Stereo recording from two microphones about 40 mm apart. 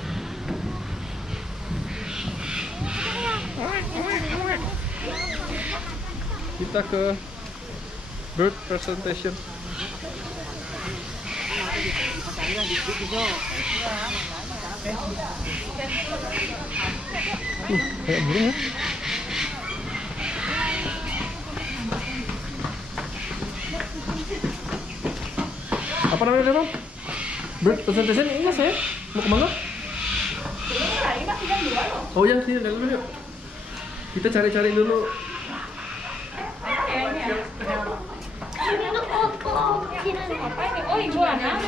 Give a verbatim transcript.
Kita ke bird presentation. Uh, kayak burung ya. Apa namanya Bang? Bird presentation ini saya mau kemana? Oh ya sini dulu yuk. Kita cari-cari dulu. Oh iguana.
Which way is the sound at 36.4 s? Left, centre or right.
Right.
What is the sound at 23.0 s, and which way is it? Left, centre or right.
Train, centre.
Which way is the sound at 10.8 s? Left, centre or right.
Centre.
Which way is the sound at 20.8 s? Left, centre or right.
Right.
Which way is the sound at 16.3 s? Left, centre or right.
Right.